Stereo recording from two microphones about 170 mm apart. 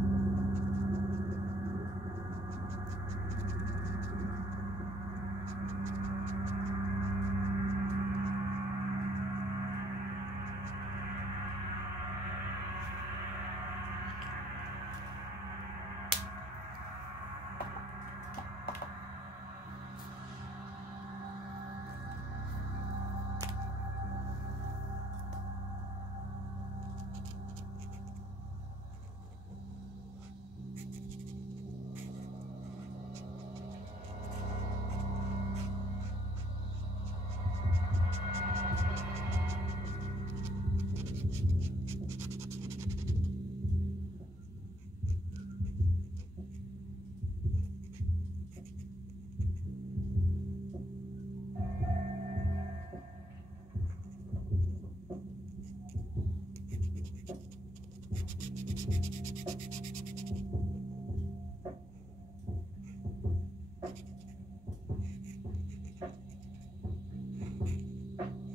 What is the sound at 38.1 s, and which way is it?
Music, 15° right (ahead or behind).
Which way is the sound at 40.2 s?
15° right (ahead or behind).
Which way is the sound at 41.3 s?
15° right (ahead or behind).